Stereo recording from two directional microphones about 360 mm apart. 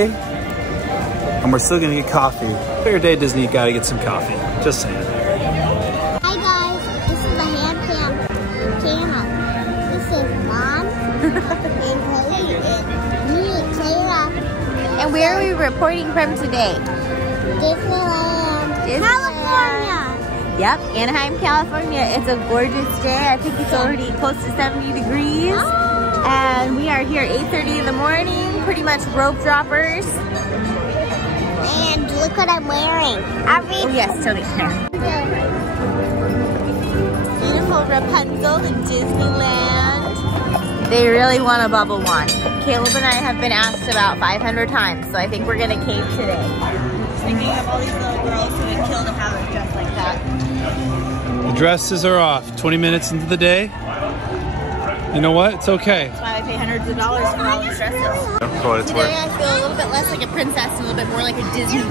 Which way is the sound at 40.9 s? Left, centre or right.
Centre.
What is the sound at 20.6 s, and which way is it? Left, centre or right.
Speech, centre.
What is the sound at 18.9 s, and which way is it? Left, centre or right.
A child's voice, centre.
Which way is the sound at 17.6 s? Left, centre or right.
Centre.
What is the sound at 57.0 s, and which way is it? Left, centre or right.
Speech, centre.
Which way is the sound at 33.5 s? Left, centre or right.
Centre.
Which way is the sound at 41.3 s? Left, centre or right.
Centre.